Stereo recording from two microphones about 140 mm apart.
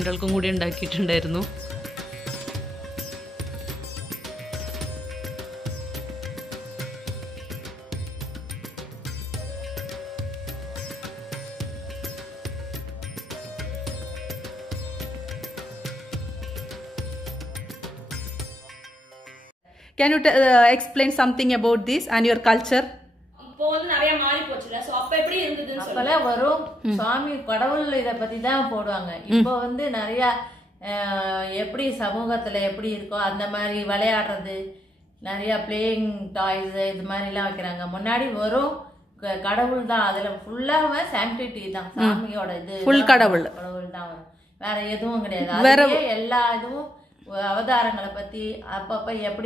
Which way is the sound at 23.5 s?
70° right (ahead or behind).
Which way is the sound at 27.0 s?
20° left (ahead or behind).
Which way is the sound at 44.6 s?
10° left (ahead or behind).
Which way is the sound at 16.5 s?
Centre (ahead or behind).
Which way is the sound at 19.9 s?
5° left (ahead or behind).